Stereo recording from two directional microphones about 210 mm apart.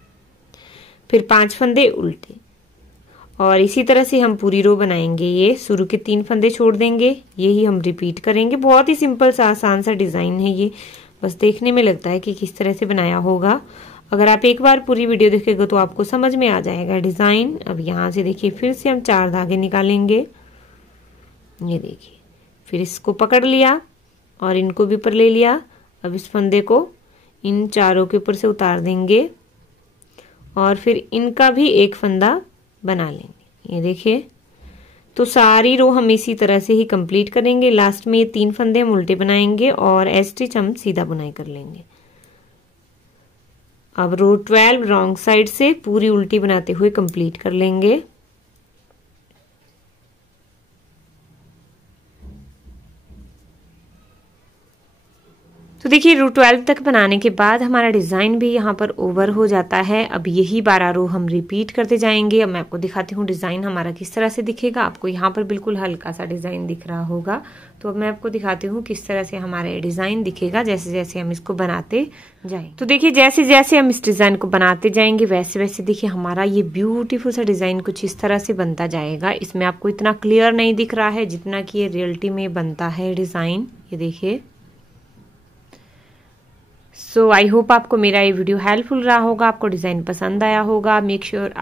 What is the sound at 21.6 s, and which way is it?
A woman's voice, 30° left (ahead or behind).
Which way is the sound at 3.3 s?
30° left (ahead or behind).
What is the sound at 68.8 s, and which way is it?
A woman's voice, 5° right (ahead or behind).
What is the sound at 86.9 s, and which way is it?
A woman's voice, 5° right (ahead or behind).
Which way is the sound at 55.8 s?
Centre (ahead or behind).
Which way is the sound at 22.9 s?
30° left (ahead or behind).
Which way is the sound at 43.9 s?
30° left (ahead or behind).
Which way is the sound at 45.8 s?
35° left (ahead or behind).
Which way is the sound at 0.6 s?
25° left (ahead or behind).